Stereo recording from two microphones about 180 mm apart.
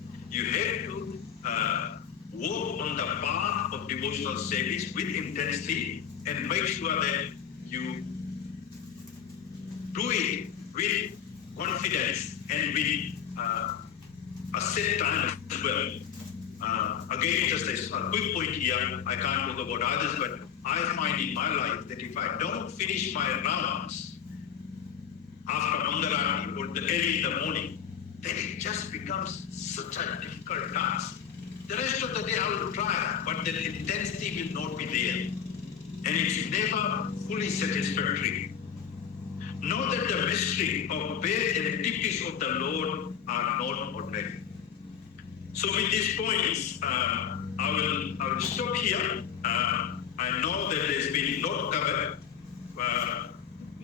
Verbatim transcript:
You have to uh, walk on the path of devotional service with intensity and make sure that you do it with confidence and with uh, a set time as well. Uh, again, just a, a quick point here, I can't talk about others, but I find in my life that if I don't finish my rounds after Mangalarati or the early in the morning, then it just becomes such a difficult task. The rest of the day I will try, but the intensity will not be there. And it's never fully satisfactory. Know that the mystery of birth and deepness of the Lord are not ordinary. So with these points, uh, I will I will stop here. Uh, I know that there's been a lot covered. Uh,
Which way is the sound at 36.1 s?
40° left (ahead or behind).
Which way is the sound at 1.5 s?
50° left (ahead or behind).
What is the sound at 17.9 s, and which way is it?
A man's voice, 45° left (ahead or behind).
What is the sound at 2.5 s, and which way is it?
Speech, 50° left (ahead or behind).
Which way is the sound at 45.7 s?
40° left (ahead or behind).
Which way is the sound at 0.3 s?
40° left (ahead or behind).